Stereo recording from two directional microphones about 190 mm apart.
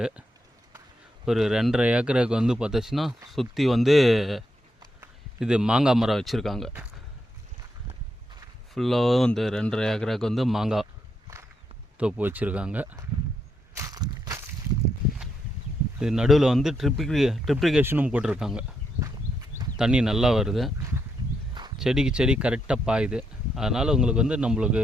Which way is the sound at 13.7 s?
20° right (ahead or behind).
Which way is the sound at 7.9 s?
25° right (ahead or behind).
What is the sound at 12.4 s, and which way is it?
Speech, 5° right (ahead or behind).